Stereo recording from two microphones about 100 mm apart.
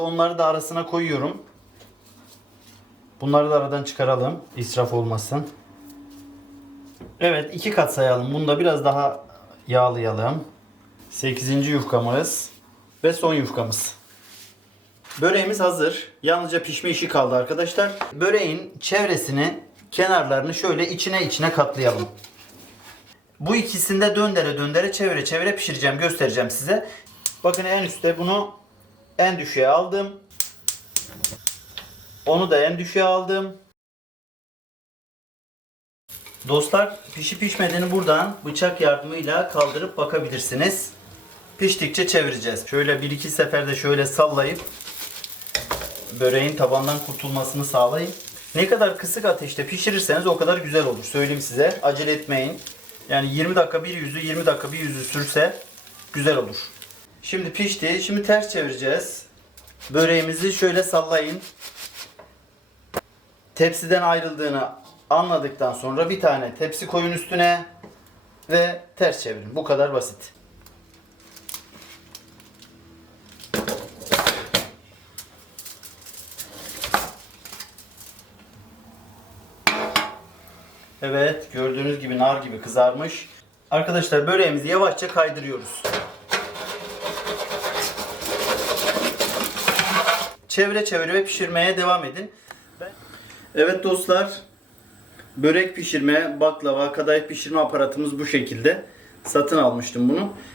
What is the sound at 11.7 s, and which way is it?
Speech, 15° left (ahead or behind).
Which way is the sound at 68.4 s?
20° left (ahead or behind).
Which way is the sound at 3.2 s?
15° left (ahead or behind).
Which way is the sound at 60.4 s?
20° left (ahead or behind).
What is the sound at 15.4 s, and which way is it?
Speech, 20° left (ahead or behind).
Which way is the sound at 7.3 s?
5° right (ahead or behind).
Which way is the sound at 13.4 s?
15° left (ahead or behind).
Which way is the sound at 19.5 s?
20° left (ahead or behind).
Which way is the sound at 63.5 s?
25° left (ahead or behind).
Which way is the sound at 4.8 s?
5° left (ahead or behind).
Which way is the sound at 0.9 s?
10° left (ahead or behind).